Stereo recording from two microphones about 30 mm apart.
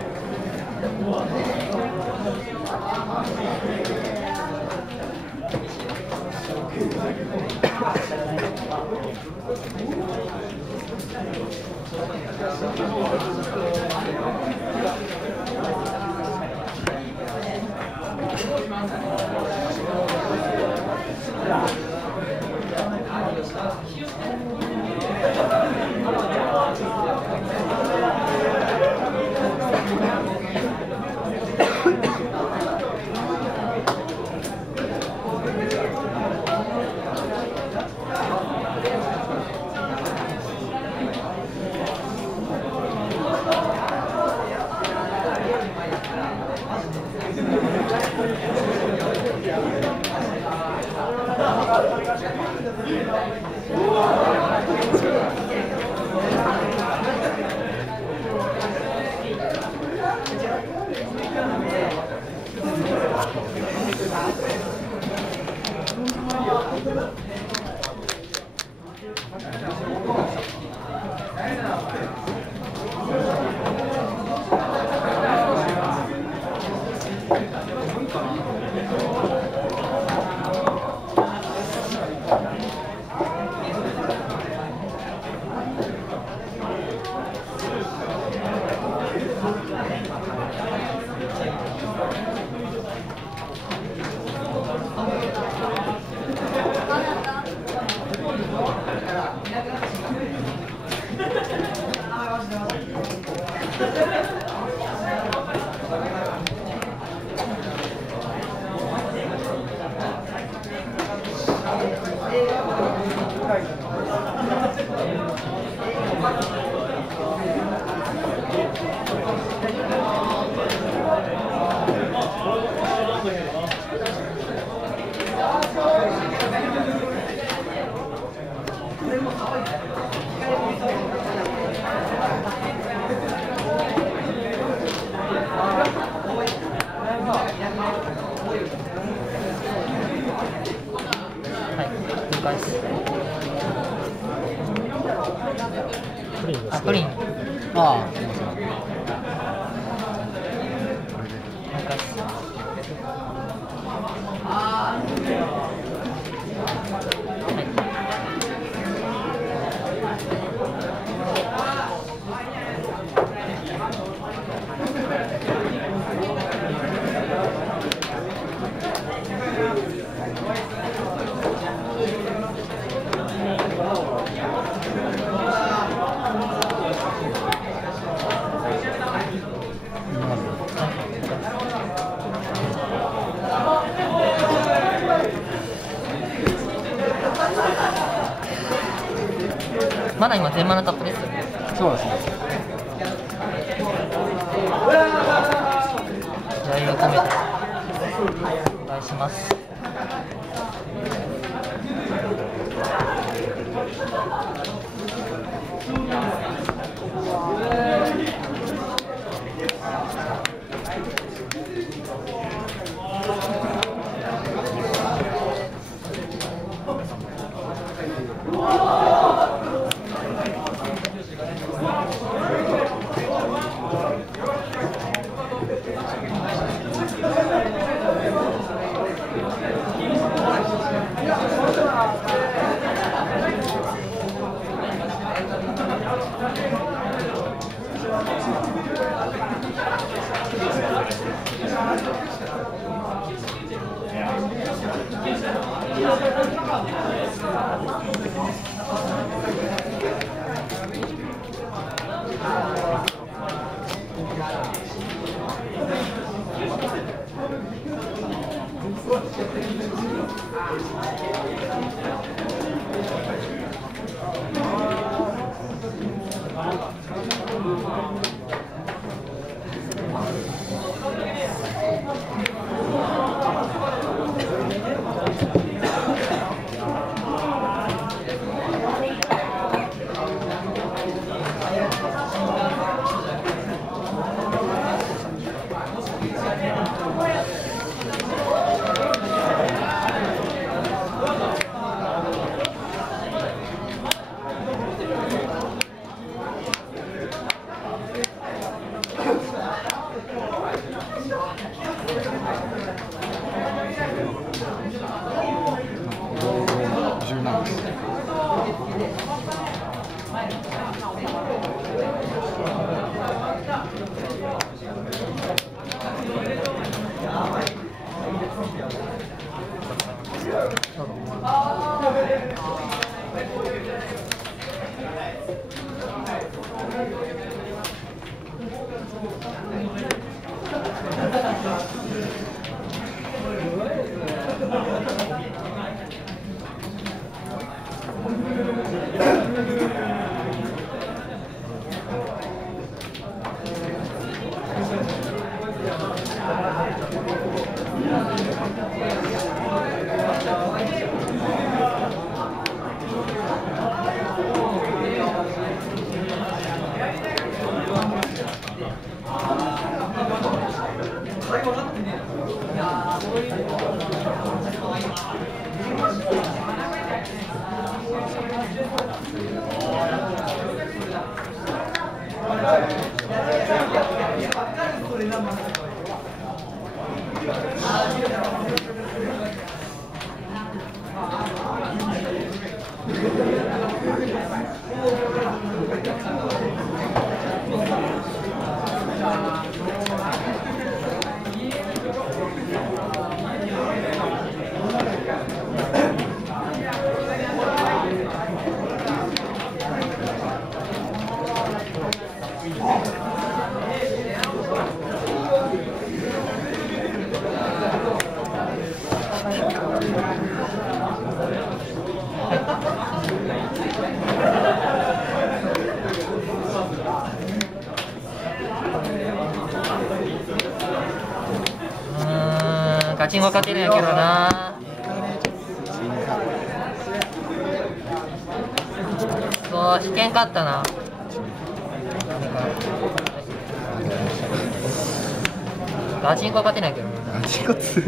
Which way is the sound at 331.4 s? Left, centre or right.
Left.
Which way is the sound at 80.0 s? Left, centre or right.
Centre.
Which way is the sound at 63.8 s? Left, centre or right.
Left.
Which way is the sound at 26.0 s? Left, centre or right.
Centre.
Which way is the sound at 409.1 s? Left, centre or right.
Right.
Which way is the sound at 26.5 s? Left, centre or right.
Centre.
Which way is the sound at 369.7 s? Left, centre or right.
Centre.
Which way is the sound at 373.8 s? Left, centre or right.
Centre.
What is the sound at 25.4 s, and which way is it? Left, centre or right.
Chatter, centre.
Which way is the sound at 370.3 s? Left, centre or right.
Centre.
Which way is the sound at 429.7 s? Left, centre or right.
Right.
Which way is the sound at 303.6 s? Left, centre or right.
Centre.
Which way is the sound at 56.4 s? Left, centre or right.
Centre.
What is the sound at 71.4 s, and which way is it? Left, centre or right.
Run, centre.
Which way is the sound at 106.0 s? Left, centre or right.
Left.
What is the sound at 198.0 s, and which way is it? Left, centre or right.
Basketball bounce, centre.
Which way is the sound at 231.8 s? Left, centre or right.
Left.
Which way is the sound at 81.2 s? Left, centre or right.
Centre.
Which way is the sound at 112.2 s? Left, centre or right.
Centre.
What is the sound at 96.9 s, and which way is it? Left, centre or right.
Chatter, right.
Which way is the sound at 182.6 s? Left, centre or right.
Centre.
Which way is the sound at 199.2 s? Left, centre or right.
Right.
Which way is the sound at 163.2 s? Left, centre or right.
Centre.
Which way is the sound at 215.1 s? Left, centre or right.
Centre.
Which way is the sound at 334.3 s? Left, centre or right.
Centre.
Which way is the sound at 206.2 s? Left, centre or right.
Centre.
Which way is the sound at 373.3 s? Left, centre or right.
Centre.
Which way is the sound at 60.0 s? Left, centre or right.
Centre.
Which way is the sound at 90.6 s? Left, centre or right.
Centre.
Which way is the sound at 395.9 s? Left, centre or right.
Left.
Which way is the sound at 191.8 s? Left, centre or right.
Left.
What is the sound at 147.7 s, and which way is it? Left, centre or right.
Speech, left.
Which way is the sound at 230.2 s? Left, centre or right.
Centre.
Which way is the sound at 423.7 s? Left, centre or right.
Right.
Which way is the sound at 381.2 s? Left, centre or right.
Centre.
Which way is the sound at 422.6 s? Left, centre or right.
Right.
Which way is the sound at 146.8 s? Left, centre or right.
Right.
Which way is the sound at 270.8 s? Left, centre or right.
Right.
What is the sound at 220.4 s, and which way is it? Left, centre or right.
Run, left.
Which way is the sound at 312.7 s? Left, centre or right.
Centre.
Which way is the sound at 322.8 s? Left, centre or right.
Left.